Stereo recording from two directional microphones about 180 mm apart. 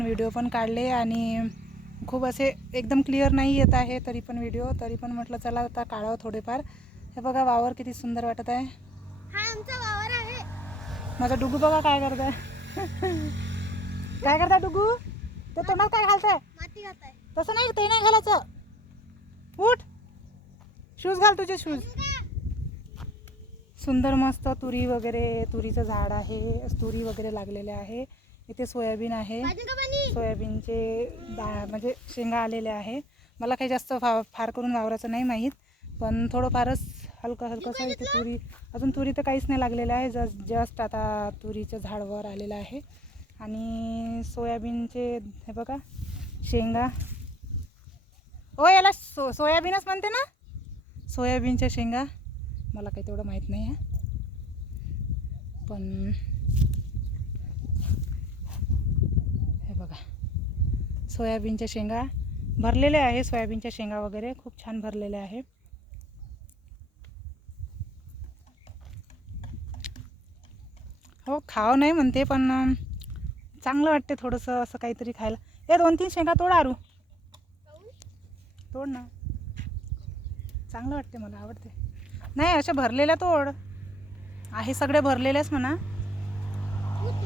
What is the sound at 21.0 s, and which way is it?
Speech, 15° left (ahead or behind).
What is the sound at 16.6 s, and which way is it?
A child's voice, 15° right (ahead or behind).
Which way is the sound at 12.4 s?
75° right (ahead or behind).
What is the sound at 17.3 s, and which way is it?
Speech, 25° left (ahead or behind).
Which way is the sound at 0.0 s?
Centre (ahead or behind).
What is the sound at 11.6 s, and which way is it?
Speech, 5° left (ahead or behind).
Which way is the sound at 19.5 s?
10° left (ahead or behind).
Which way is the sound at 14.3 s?
15° left (ahead or behind).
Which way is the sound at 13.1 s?
90° right.